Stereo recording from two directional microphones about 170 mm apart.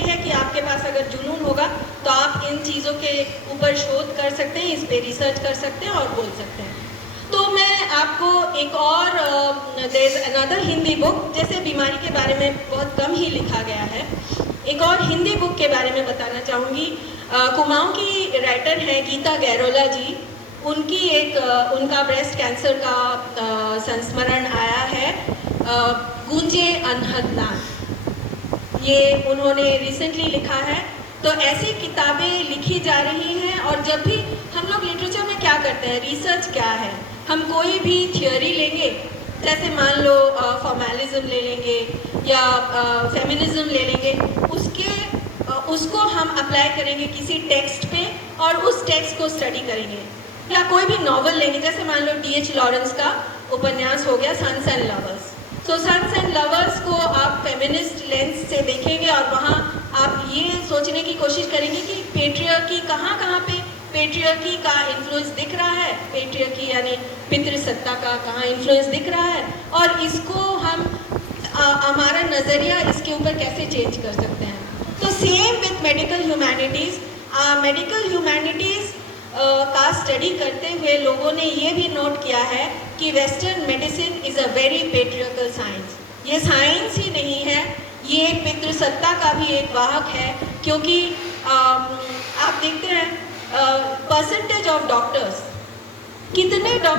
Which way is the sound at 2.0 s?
35° left (ahead or behind).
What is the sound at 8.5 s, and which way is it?
A woman's voice, 35° left (ahead or behind).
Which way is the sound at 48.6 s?
30° left (ahead or behind).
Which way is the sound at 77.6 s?
35° left (ahead or behind).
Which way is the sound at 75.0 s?
35° left (ahead or behind).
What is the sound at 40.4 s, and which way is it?
A woman's voice, 35° left (ahead or behind).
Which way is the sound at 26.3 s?
30° left (ahead or behind).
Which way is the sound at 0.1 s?
35° left (ahead or behind).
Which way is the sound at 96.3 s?
35° left (ahead or behind).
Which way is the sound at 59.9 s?
30° left (ahead or behind).